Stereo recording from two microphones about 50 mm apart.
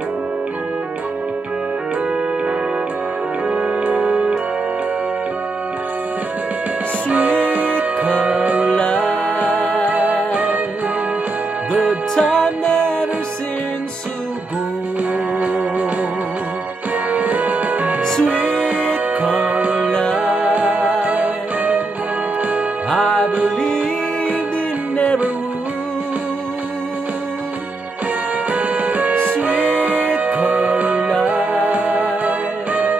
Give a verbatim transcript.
Time never seems so good. Sweet Caroline, I believed it never would. Sweet Caroline,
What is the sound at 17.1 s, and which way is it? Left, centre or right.
Music, right.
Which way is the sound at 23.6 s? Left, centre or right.
Centre.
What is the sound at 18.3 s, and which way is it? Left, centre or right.
Music, right.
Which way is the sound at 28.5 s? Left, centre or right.
Right.